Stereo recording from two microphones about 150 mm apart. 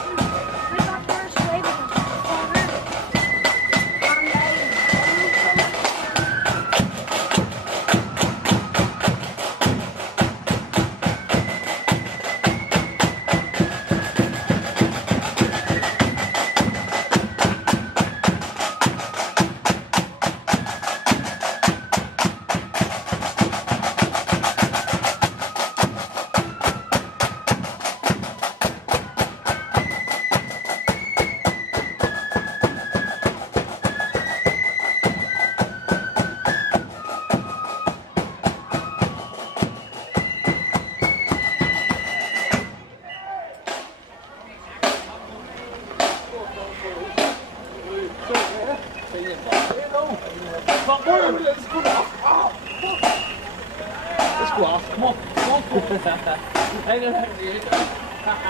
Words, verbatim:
Let's go off. Come on, come on, come on.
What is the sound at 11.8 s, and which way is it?
Music, 10° right (ahead or behind).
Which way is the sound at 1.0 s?
10° right (ahead or behind).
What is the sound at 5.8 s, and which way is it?
Music, 10° right (ahead or behind).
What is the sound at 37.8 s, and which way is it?
Music, 20° left (ahead or behind).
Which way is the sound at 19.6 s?
5° right (ahead or behind).